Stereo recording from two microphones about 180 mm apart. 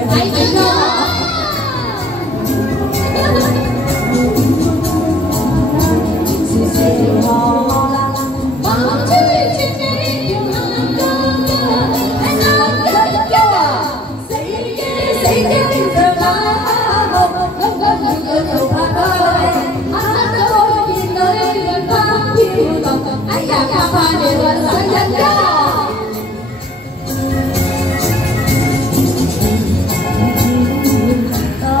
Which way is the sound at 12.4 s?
30° left (ahead or behind).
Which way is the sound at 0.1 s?
30° left (ahead or behind).